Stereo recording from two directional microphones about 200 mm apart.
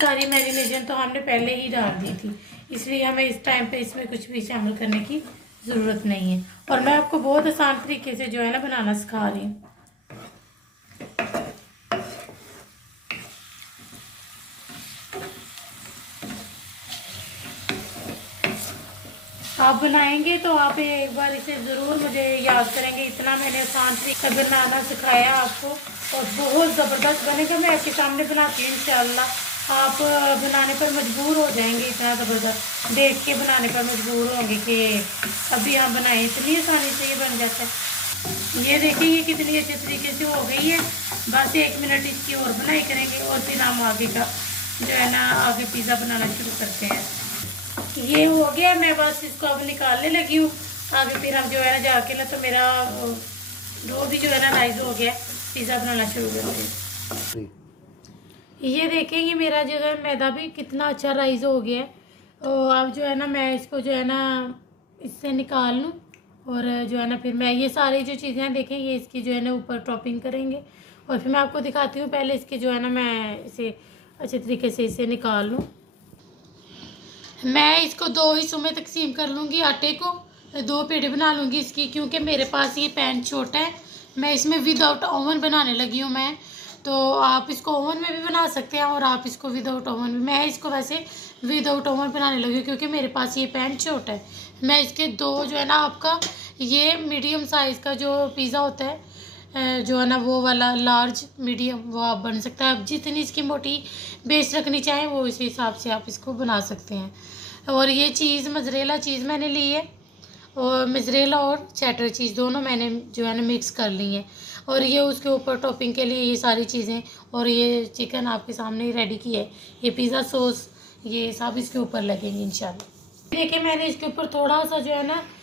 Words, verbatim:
सारी मैरिनेशन तो हमने पहले ही डाल दी थी, इसलिए हमें इस टाइम पे इसमें कुछ भी शामिल करने की ज़रूरत नहीं है। और मैं आपको बहुत आसान तरीके से जो है ना बनाना सिखा रही हूँ। आप बनाएंगे तो आप एक बार इसे ज़रूर मुझे याद करेंगे। इतना मैंने आसान तरीका बनाना सिखाया आपको और बहुत ज़बरदस्त बनेगा। मैं आपके सामने बनाती हूँ, इंशाल्लाह आप बनाने पर मजबूर हो जाएंगे। इतना ज़बरदस्त देख के बनाने पर मजबूर होंगे कि अभी हम बनाएं, इतनी आसानी से ये बन जाता है। ये देखिए ये कितनी अच्छे तरीके से हो गई है। बस एक मिनट इसकी और बनाई करेंगे और फिर हम आगे का जो है ना आगे पिज़्ज़ा बनाना शुरू करते हैं। ये हो गया, मैं बस इसको अब निकालने लगी हूँ। आगे फिर हम जो है ना जाके ना तो मेरा डो भी जो है ना राइज हो गया, पिज़्ज़ा बनाना शुरू करते हैं। ये देखेंगे मेरा जो है मैदा भी कितना अच्छा राइज हो गया है। और अब जो है ना मैं इसको जो है ना इससे निकाल लूँ और जो है ना फिर मैं ये सारी जो चीज़ें हैं देखें ये इसकी जो है ना ऊपर टॉपिंग करेंगे और फिर मैं आपको दिखाती हूँ। पहले इसके जो है ना मैं इसे अच्छे तरीके से इसे निकाल लूँ। मैं इसको दो हिस्सों में तकसीम कर लूँगी, आटे को दो पेड़े बना लूँगी इसकी, क्योंकि मेरे पास ये पैन छोटा है। मैं इसमें विदाउट ओवन बनाने लगी हूँ मैं, तो आप इसको ओवन में भी बना सकते हैं और आप इसको विदाउट ओवन भी। मैं इसको वैसे विदाउट ओवन बनाने लगी हूँ क्योंकि मेरे पास ये पैन छोटा है। मैं इसके दो जो है ना आपका ये मीडियम साइज़ का जो पिज़्ज़ा होता है जो है ना वो वाला लार्ज मीडियम वो आप बन सकता है। आप जितनी इसकी मोटी बेस रखनी चाहें वो इसी हिसाब से आप इसको बना सकते हैं। और ये चीज़ मोज़रेला चीज़ मैंने ली है और मोज़रेला और चेडर चीज़ दोनों मैंने जो है ना मिक्स कर ली है। और ये उसके ऊपर टॉपिंग के लिए ये सारी चीज़ें और ये चिकन आपके सामने ही रेडी किया है। ये पिज़्ज़ा सॉस ये सब इसके ऊपर लगेंगे इंशाल्लाह। देखिए मैंने इसके ऊपर थोड़ा सा जो है ना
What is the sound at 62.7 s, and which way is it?
A woman's voice, 20° left (ahead or behind).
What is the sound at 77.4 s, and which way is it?
A woman's voice, 10° left (ahead or behind).